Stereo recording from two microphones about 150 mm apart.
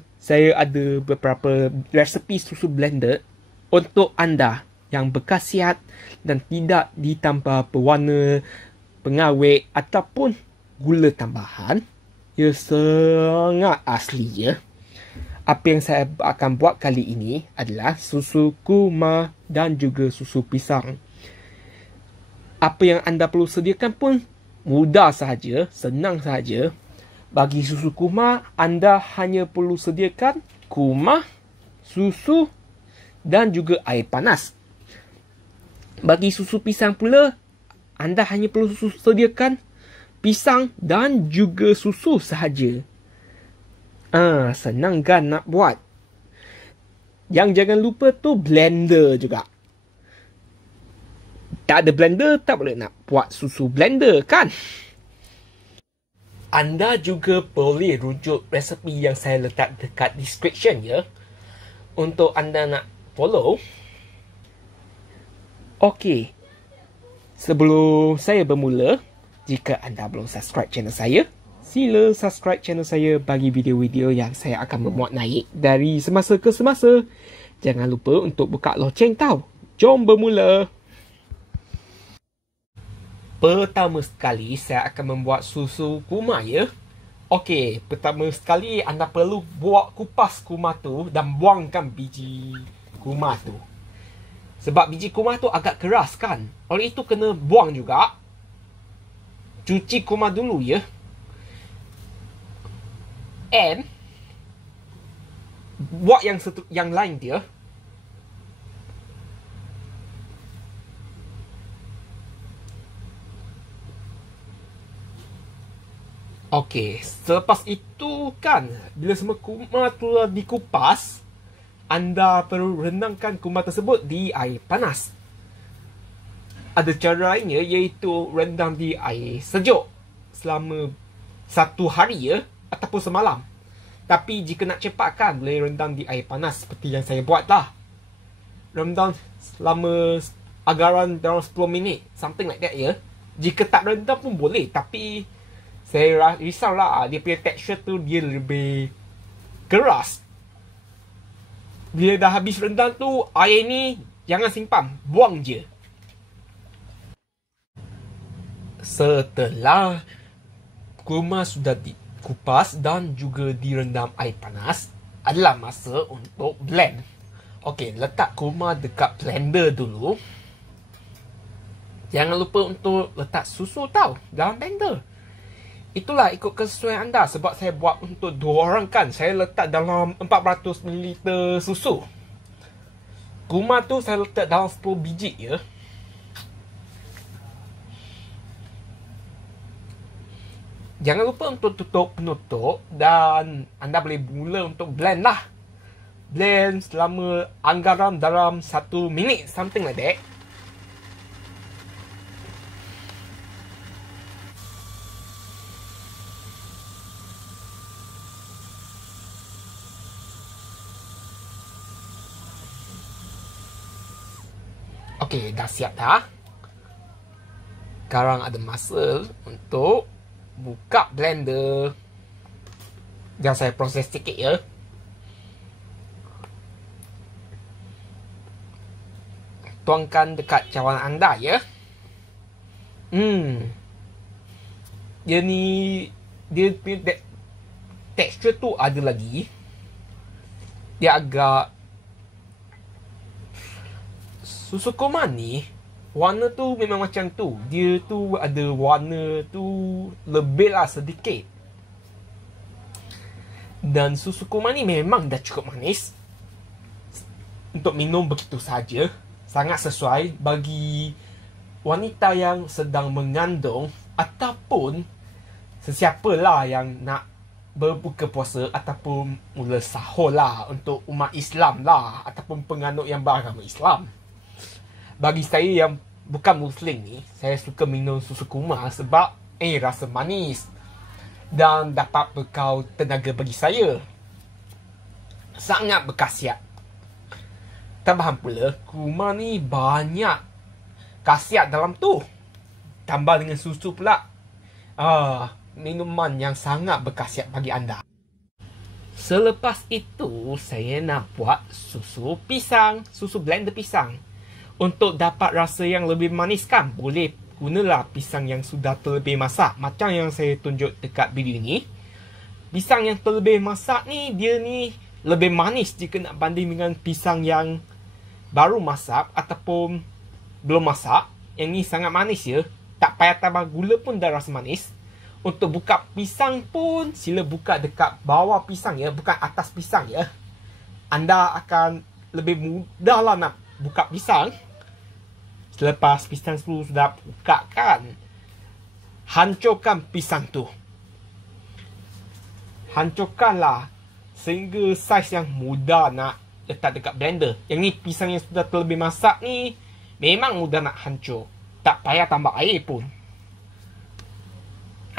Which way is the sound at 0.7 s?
10° left (ahead or behind).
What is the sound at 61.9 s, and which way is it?
Speech, 10° right (ahead or behind).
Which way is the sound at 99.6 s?
10° left (ahead or behind).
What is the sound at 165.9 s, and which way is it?
Speech, 15° left (ahead or behind).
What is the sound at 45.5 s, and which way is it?
Speech, 25° left (ahead or behind).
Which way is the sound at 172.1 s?
10° left (ahead or behind).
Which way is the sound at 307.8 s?
5° left (ahead or behind).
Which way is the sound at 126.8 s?
15° left (ahead or behind).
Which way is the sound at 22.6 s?
5° left (ahead or behind).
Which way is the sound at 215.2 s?
10° left (ahead or behind).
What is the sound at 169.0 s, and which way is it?
Speech, 15° left (ahead or behind).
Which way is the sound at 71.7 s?
5° left (ahead or behind).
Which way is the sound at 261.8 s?
20° left (ahead or behind).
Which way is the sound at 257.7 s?
30° left (ahead or behind).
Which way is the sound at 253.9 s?
15° left (ahead or behind).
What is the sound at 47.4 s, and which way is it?
Speech, 15° left (ahead or behind).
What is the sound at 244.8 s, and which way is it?
Speech, centre (ahead or behind).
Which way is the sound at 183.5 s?
Centre (ahead or behind).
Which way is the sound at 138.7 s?
15° left (ahead or behind).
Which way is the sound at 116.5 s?
5° left (ahead or behind).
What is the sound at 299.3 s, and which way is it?
Speech, centre (ahead or behind).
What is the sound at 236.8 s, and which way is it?
Speech, 15° left (ahead or behind).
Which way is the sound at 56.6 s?
25° left (ahead or behind).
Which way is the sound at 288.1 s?
10° left (ahead or behind).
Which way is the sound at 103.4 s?
5° left (ahead or behind).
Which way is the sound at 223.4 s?
10° left (ahead or behind).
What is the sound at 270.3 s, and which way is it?
Speech, 25° left (ahead or behind).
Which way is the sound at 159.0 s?
15° left (ahead or behind).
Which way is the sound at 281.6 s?
5° left (ahead or behind).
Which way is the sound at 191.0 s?
10° left (ahead or behind).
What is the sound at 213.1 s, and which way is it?
Vehicle, centre (ahead or behind).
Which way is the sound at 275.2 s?
15° left (ahead or behind).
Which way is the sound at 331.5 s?
15° right (ahead or behind).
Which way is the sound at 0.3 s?
Centre (ahead or behind).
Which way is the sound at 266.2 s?
25° left (ahead or behind).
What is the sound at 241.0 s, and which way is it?
Speech, 10° left (ahead or behind).